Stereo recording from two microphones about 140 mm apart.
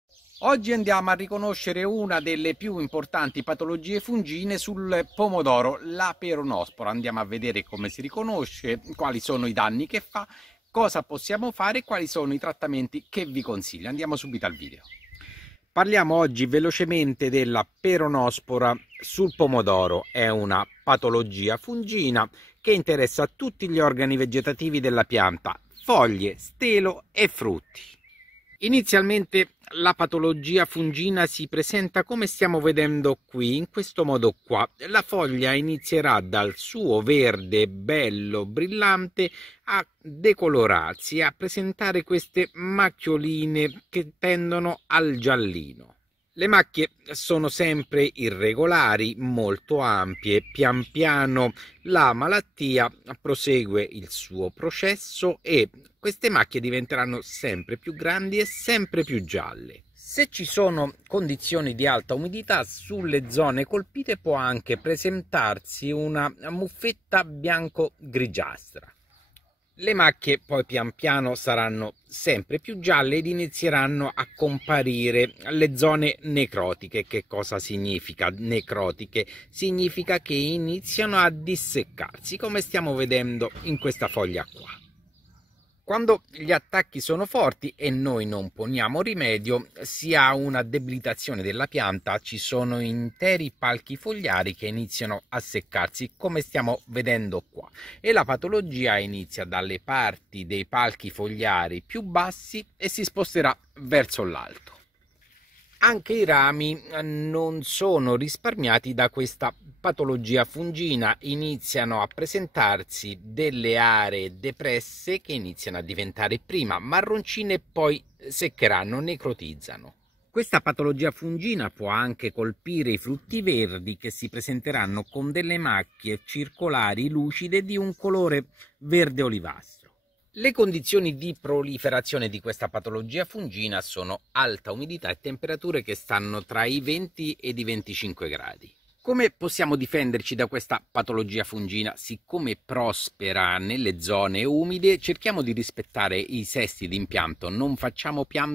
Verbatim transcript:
Oggi andiamo a riconoscere una delle più importanti patologie fungine sul pomodoro, la peronospora. Andiamo a vedere come si riconosce, quali sono i danni che fa, cosa possiamo fare e quali sono i trattamenti che vi consiglio. Andiamo subito al video. Parliamo oggi velocemente della peronospora sul pomodoro. È una patologia fungina che interessa tutti gli organi vegetativi della pianta, foglie, stelo e frutti. Inizialmente la patologia fungina si presenta come stiamo vedendo qui, in questo modo qua. La foglia inizierà dal suo verde bello brillante a decolorarsi, a presentare queste macchioline che tendono al giallino. Le macchie sono sempre irregolari, molto ampie. Pian piano la malattia prosegue il suo processo e queste macchie diventeranno sempre più grandi e sempre più gialle. Se ci sono condizioni di alta umidità sulle zone colpite può anche presentarsi una muffetta bianco-grigiastra. Le macchie poi pian piano saranno sempre più gialle ed inizieranno a comparire le zone necrotiche. Che cosa significa necrotiche? Significa che iniziano a disseccarsi, come stiamo vedendo in questa foglia qua. Quando gli attacchi sono forti e noi non poniamo rimedio, si ha una debilitazione della pianta, ci sono interi palchi fogliari che iniziano a seccarsi, come stiamo vedendo qua, e la patologia inizia dalle parti dei palchi fogliari più bassi e si sposterà verso l'alto. Anche i rami non sono risparmiati da questa patologia fungina, iniziano a presentarsi delle aree depresse che iniziano a diventare prima marroncine e poi seccheranno, necrotizzano. Questa patologia fungina può anche colpire i frutti verdi che si presenteranno con delle macchie circolari lucide di un colore verde olivastro. Le condizioni di proliferazione di questa patologia fungina sono alta umidità e temperature che stanno tra i venti ed i venticinque gradi. Come possiamo difenderci da questa patologia fungina? Siccome prospera nelle zone umide, cerchiamo di rispettare i sesti d'impianto, non facciamo piante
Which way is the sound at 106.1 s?
Centre (ahead or behind).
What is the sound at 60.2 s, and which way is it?
Speech, 10° left (ahead or behind).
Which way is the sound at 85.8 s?
Centre (ahead or behind).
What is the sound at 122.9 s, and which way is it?
Speech, 15° left (ahead or behind).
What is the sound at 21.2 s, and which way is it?
Speech, 20° left (ahead or behind).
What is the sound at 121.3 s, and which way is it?
Speech, 15° right (ahead or behind).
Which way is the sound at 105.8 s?
5° right (ahead or behind).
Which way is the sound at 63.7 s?
10° left (ahead or behind).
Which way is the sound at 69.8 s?
10° left (ahead or behind).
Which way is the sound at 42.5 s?
5° left (ahead or behind).